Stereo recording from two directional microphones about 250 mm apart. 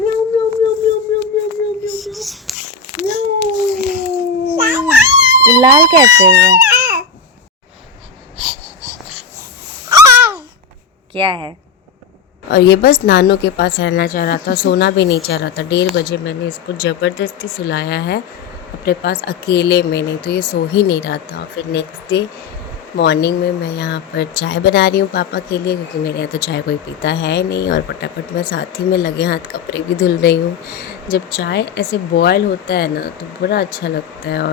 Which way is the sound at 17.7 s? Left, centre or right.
Left.